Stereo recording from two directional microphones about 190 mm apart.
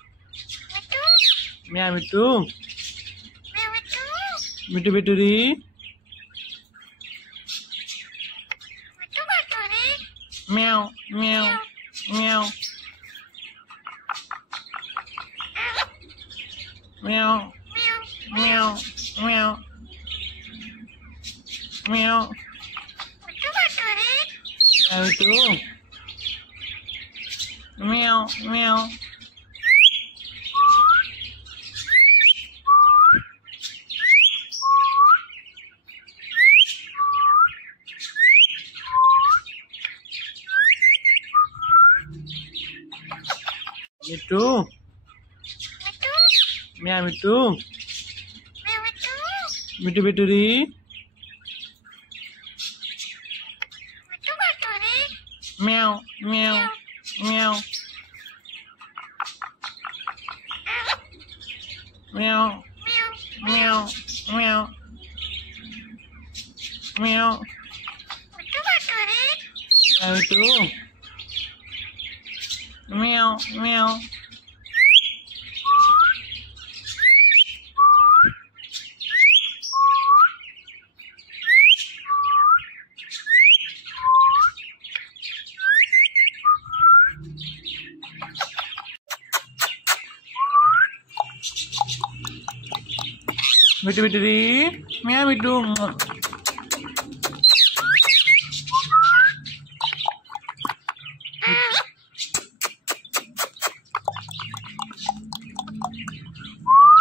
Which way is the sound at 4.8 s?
30° left (ahead or behind).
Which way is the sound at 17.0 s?
25° left (ahead or behind).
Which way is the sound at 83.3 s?
15° left (ahead or behind).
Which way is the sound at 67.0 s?
30° left (ahead or behind).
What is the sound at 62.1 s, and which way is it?
Cat, 25° left (ahead or behind).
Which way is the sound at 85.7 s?
20° left (ahead or behind).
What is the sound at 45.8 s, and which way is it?
Bird, 20° left (ahead or behind).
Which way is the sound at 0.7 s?
20° left (ahead or behind).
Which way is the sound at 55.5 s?
25° left (ahead or behind).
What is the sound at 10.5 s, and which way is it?
Speech, 25° left (ahead or behind).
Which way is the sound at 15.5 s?
Centre (ahead or behind).